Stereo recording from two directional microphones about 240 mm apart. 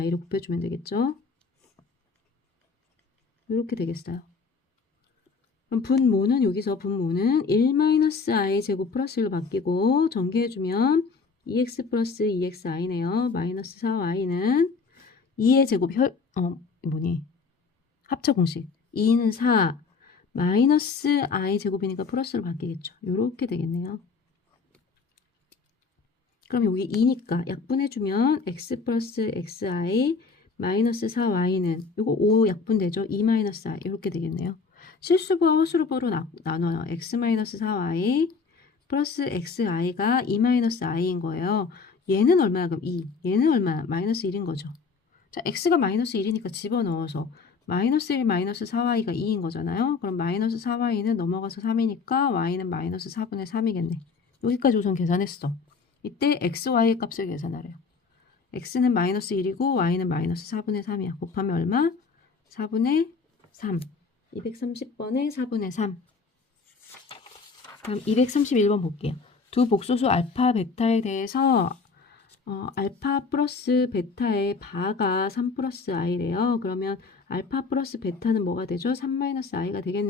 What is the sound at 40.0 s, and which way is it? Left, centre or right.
Speech, left.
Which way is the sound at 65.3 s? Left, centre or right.
Left.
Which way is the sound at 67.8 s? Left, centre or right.
Left.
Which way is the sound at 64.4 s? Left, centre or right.
Left.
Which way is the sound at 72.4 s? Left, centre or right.
Left.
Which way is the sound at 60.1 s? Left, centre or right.
Left.